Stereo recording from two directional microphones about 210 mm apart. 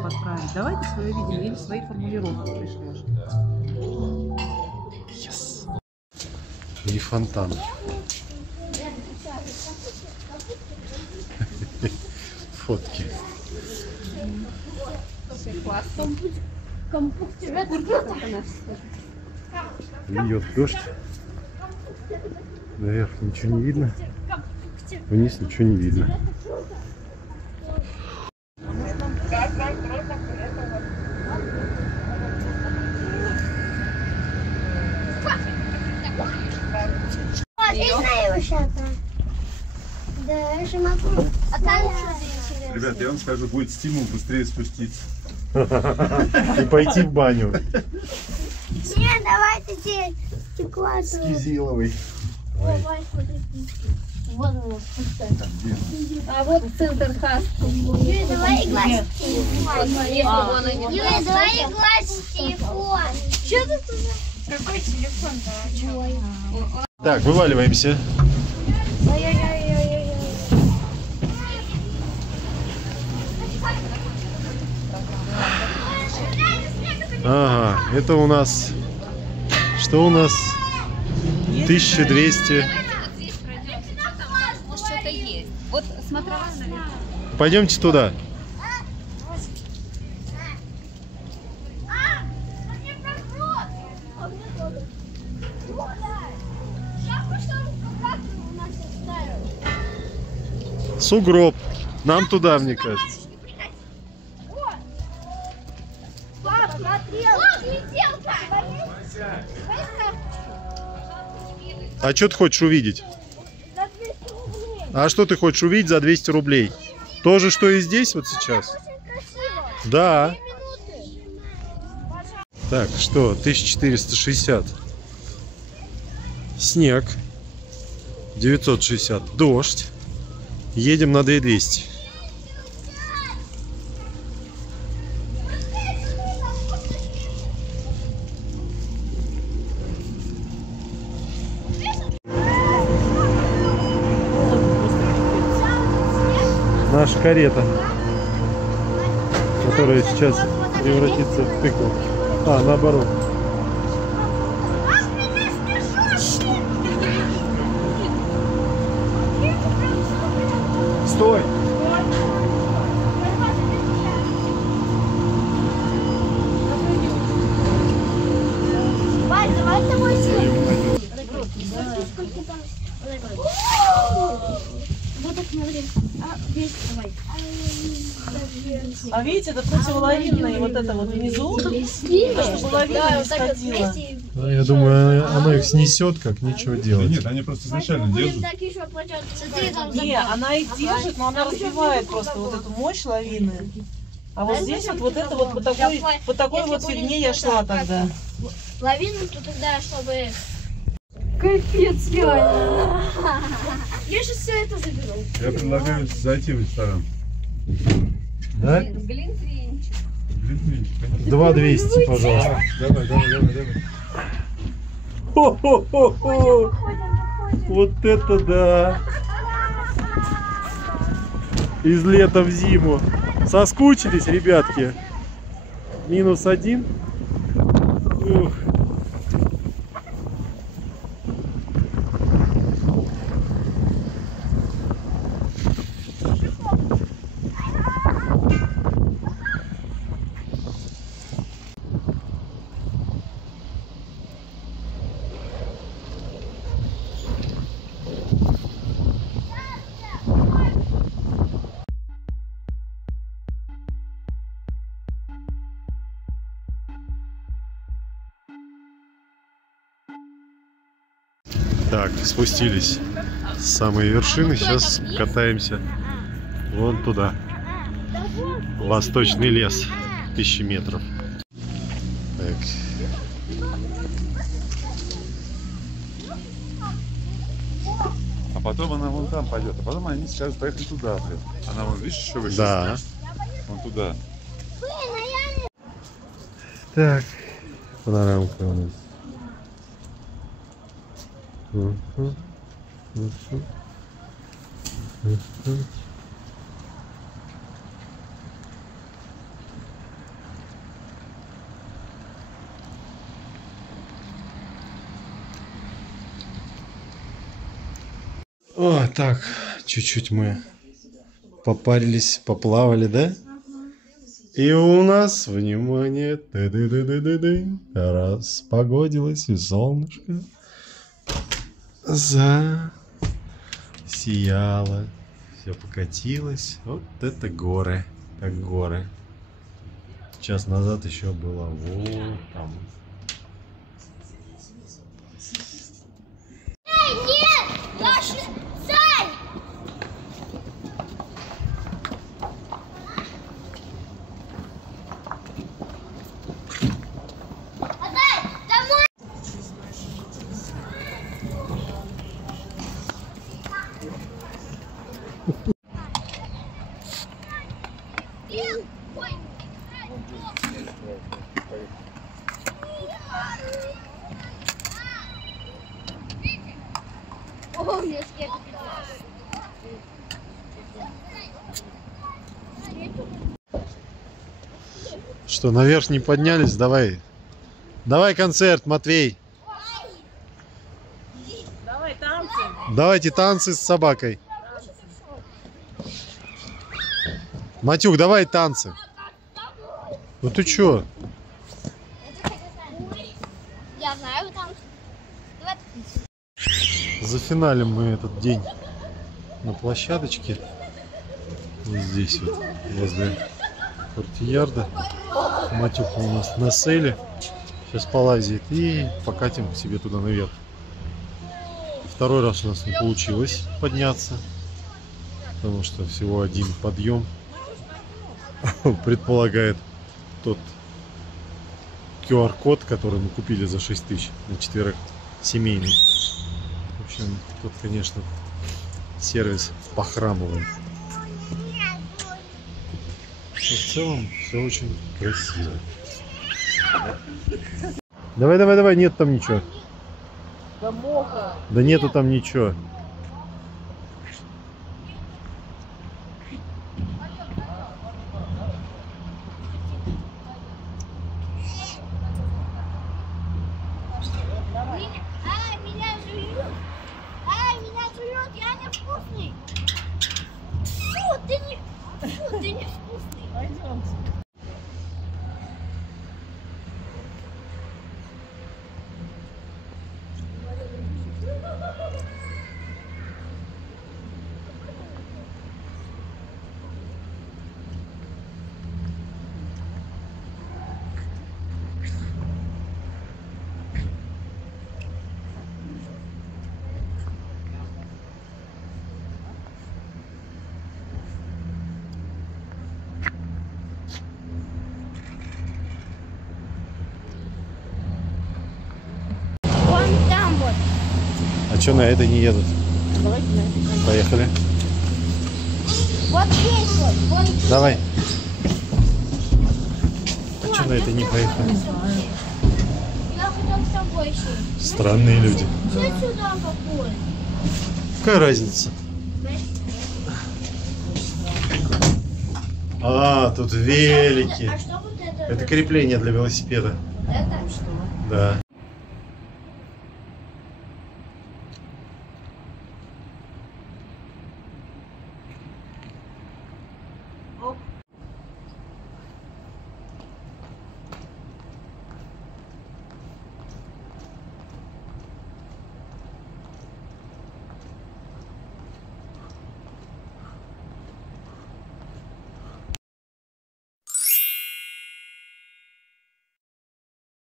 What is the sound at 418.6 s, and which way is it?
Speech, 10° right (ahead or behind).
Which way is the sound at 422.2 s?
5° right (ahead or behind).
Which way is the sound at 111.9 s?
Centre (ahead or behind).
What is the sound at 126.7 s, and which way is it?
Speech, 10° right (ahead or behind).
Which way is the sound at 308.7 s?
5° right (ahead or behind).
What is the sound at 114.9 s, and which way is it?
Speech, centre (ahead or behind).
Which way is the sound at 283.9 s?
30° left (ahead or behind).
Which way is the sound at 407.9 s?
15° right (ahead or behind).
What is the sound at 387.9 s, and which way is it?
Speech, 5° right (ahead or behind).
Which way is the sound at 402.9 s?
35° right (ahead or behind).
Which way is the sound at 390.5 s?
5° right (ahead or behind).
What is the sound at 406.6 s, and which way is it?
Speech, 5° right (ahead or behind).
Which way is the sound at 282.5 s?
5° left (ahead or behind).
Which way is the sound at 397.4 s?
10° right (ahead or behind).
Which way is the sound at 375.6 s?
5° right (ahead or behind).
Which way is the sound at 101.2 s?
Centre (ahead or behind).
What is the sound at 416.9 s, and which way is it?
Speech, 10° right (ahead or behind).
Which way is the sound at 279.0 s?
15° left (ahead or behind).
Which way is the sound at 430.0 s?
15° right (ahead or behind).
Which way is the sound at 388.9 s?
10° right (ahead or behind).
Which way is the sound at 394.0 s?
Centre (ahead or behind).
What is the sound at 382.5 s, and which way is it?
Speech, 10° right (ahead or behind).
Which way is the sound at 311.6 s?
10° right (ahead or behind).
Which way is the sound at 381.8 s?
45° right (ahead or behind).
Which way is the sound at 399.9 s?
10° right (ahead or behind).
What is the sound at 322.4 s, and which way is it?
Speech, 10° right (ahead or behind).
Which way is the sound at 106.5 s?
55° right (ahead or behind).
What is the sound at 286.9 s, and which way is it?
Speech, 5° left (ahead or behind).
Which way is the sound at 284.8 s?
10° left (ahead or behind).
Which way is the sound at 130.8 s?
Centre (ahead or behind).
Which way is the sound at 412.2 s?
10° right (ahead or behind).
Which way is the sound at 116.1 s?
5° left (ahead or behind).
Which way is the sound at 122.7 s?
5° right (ahead or behind).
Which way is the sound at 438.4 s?
5° left (ahead or behind).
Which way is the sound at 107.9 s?
40° right (ahead or behind).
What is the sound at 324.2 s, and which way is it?
Speech, 5° right (ahead or behind).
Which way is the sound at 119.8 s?
5° right (ahead or behind).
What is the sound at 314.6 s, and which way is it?
Speech, 15° right (ahead or behind).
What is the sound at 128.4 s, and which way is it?
Speech, centre (ahead or behind).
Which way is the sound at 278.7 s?
30° left (ahead or behind).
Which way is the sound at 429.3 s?
Centre (ahead or behind).